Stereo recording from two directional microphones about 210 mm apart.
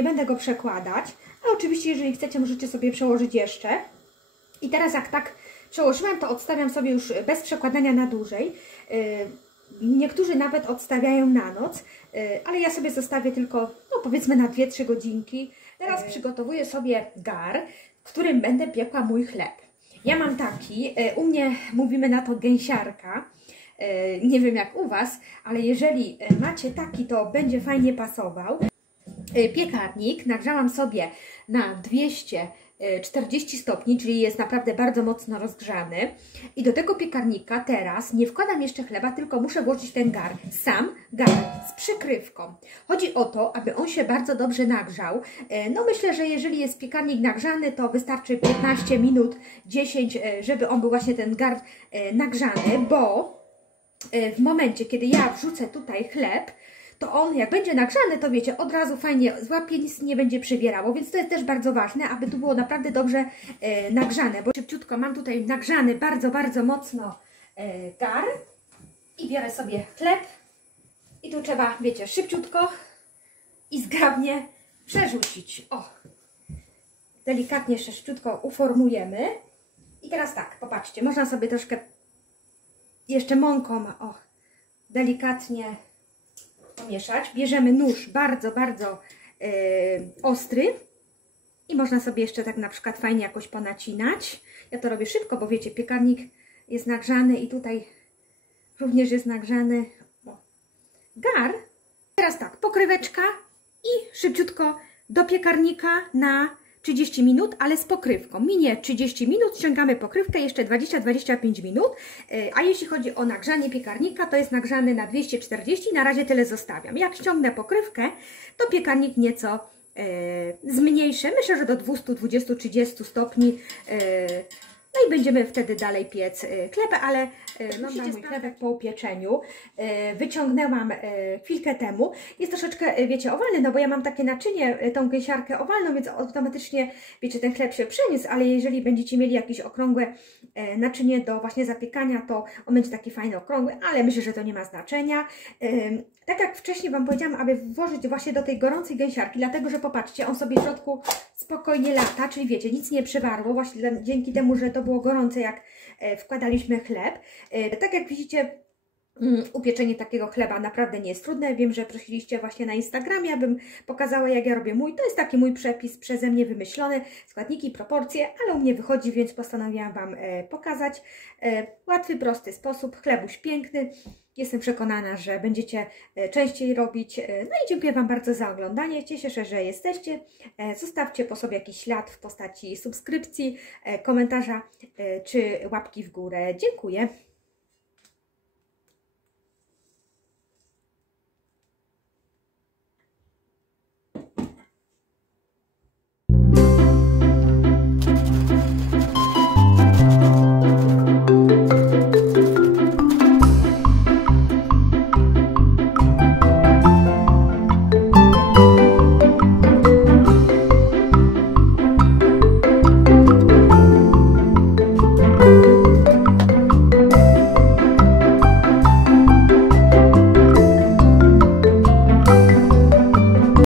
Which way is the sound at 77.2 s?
35° left (ahead or behind).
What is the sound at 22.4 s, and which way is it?
Speech, 40° left (ahead or behind).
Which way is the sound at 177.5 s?
50° left (ahead or behind).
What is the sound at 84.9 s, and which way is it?
Speech, 40° left (ahead or behind).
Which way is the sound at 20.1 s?
45° left (ahead or behind).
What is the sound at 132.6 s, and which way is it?
A woman's voice, 45° left (ahead or behind).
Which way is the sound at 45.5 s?
40° left (ahead or behind).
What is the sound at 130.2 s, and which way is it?
A woman's voice, 45° left (ahead or behind).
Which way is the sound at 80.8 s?
40° left (ahead or behind).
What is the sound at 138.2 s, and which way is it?
A woman's voice, 50° left (ahead or behind).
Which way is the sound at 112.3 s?
50° left (ahead or behind).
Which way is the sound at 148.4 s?
50° left (ahead or behind).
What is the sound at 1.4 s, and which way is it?
A woman's voice, 40° left (ahead or behind).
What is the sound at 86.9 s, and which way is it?
Speech, 40° left (ahead or behind).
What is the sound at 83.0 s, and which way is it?
Speech, 40° left (ahead or behind).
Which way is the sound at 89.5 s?
45° left (ahead or behind).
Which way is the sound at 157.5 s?
45° left (ahead or behind).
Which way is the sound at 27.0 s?
40° left (ahead or behind).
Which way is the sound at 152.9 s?
45° left (ahead or behind).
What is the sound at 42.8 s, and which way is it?
Speech, 40° left (ahead or behind).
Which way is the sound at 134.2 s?
50° left (ahead or behind).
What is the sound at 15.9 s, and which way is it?
A woman's voice, 45° left (ahead or behind).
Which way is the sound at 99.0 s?
40° left (ahead or behind).